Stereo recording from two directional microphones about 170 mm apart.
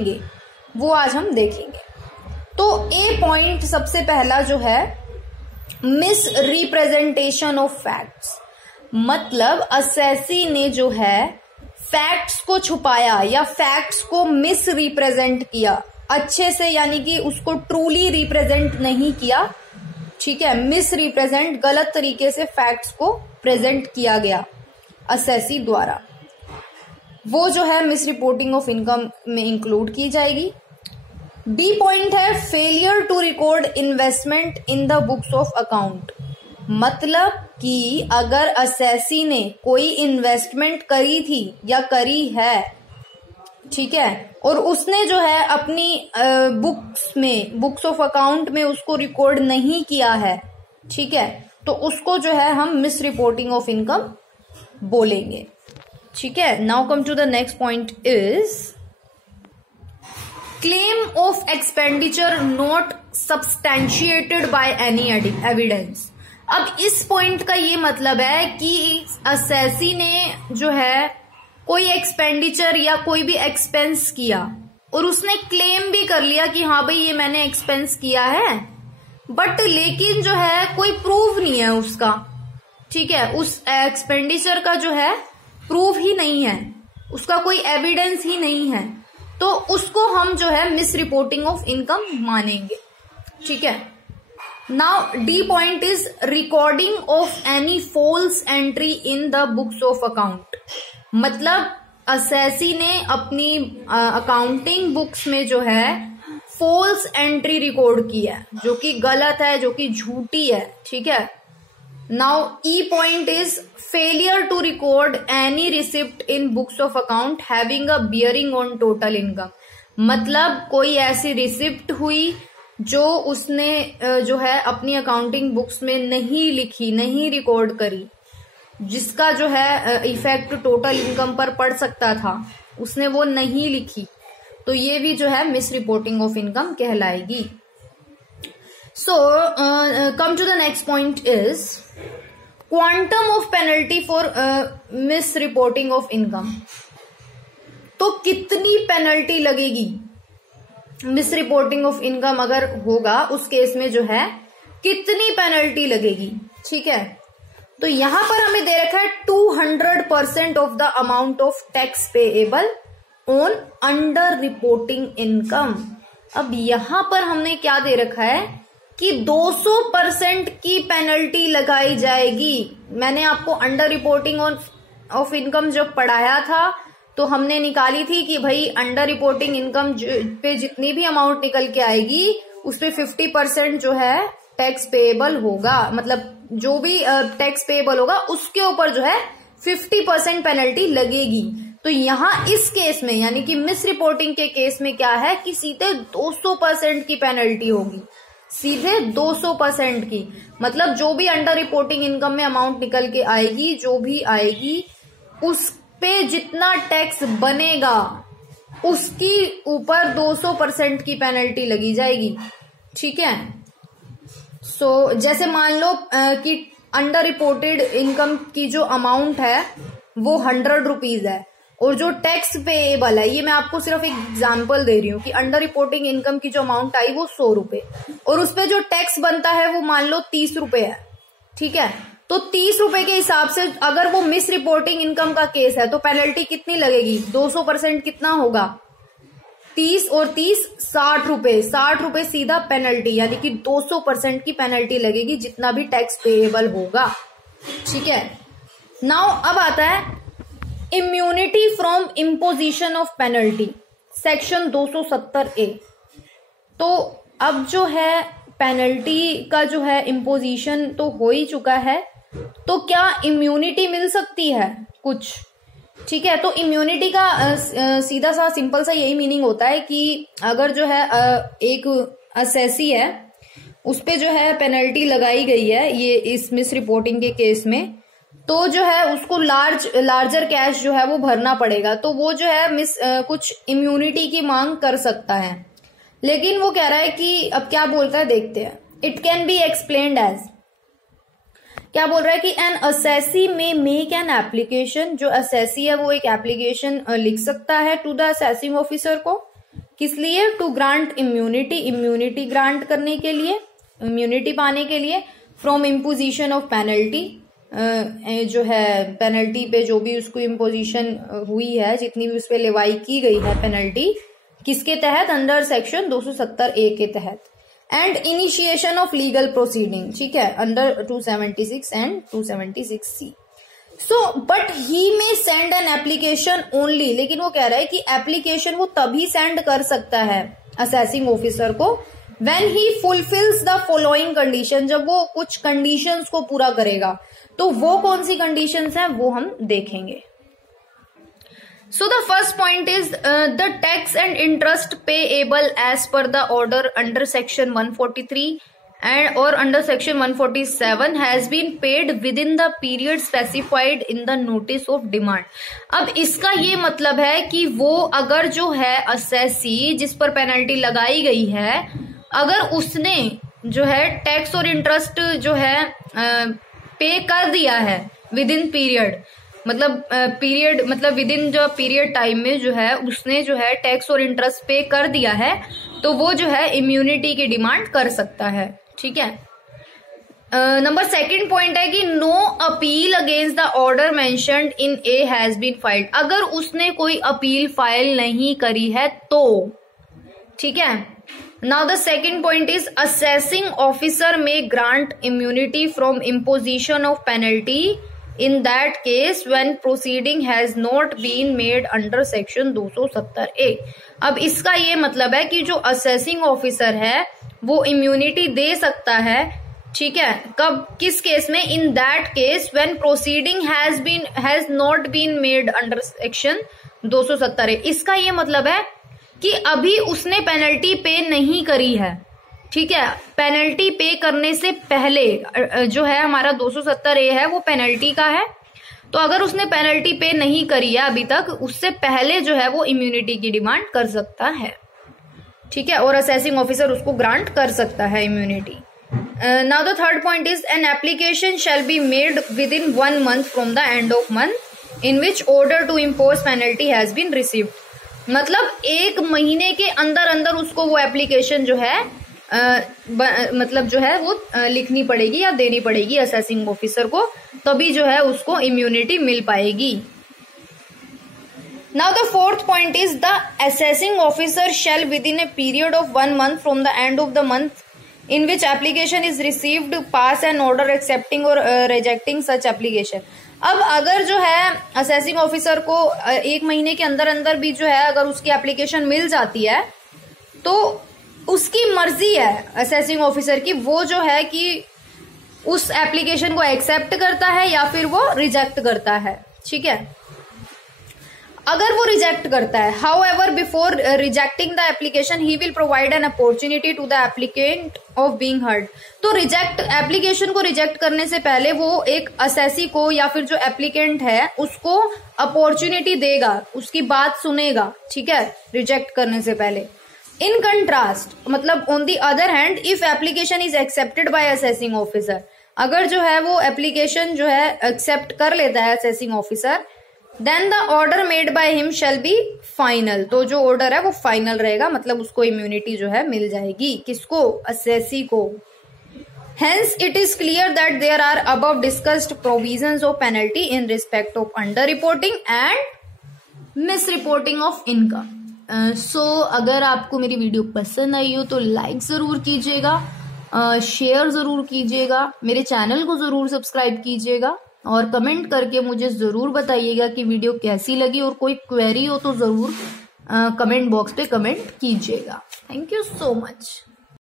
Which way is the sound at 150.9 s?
10° left (ahead or behind).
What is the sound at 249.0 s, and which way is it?
A woman's voice, 25° left (ahead or behind).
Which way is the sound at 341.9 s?
5° left (ahead or behind).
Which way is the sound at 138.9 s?
15° left (ahead or behind).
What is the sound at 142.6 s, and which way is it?
A woman's voice, 10° left (ahead or behind).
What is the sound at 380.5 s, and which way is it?
A woman's voice, 10° left (ahead or behind).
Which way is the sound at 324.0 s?
15° left (ahead or behind).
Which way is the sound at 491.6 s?
10° left (ahead or behind).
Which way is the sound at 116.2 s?
15° left (ahead or behind).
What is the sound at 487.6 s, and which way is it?
A woman's voice, 5° left (ahead or behind).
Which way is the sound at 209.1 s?
15° left (ahead or behind).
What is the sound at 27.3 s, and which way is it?
A woman's voice, 20° left (ahead or behind).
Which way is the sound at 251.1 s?
10° left (ahead or behind).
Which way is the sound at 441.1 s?
Centre (ahead or behind).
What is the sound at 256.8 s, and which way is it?
A woman's voice, 10° left (ahead or behind).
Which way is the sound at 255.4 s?
10° left (ahead or behind).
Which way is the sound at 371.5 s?
5° left (ahead or behind).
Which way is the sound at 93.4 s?
15° left (ahead or behind).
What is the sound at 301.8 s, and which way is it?
A woman's voice, 5° left (ahead or behind).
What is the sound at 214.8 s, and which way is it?
A woman's voice, 20° left (ahead or behind).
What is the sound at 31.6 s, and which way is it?
A woman's voice, 20° left (ahead or behind).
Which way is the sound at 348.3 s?
5° left (ahead or behind).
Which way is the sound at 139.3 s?
25° left (ahead or behind).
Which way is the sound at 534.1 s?
5° right (ahead or behind).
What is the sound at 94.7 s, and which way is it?
A woman's voice, 20° left (ahead or behind).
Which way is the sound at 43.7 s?
15° left (ahead or behind).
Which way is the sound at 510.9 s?
10° left (ahead or behind).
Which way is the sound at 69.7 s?
15° left (ahead or behind).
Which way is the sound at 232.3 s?
10° left (ahead or behind).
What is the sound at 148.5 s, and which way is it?
A woman's voice, 15° left (ahead or behind).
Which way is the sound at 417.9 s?
Centre (ahead or behind).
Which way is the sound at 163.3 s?
15° left (ahead or behind).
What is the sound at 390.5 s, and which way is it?
A woman's voice, 10° left (ahead or behind).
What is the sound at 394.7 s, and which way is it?
A woman's voice, 5° left (ahead or behind).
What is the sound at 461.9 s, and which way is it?
A woman's voice, 5° left (ahead or behind).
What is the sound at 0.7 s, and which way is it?
A woman's voice, 15° left (ahead or behind).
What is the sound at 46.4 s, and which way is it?
A woman's voice, 10° left (ahead or behind).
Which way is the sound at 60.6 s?
15° left (ahead or behind).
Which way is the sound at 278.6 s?
15° left (ahead or behind).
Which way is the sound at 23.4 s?
15° left (ahead or behind).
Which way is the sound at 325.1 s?
20° left (ahead or behind).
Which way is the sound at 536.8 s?
10° left (ahead or behind).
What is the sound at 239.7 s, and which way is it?
A woman's voice, 15° left (ahead or behind).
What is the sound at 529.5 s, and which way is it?
A woman's voice, 10° left (ahead or behind).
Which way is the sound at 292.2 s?
10° left (ahead or behind).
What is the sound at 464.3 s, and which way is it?
A woman's voice, centre (ahead or behind).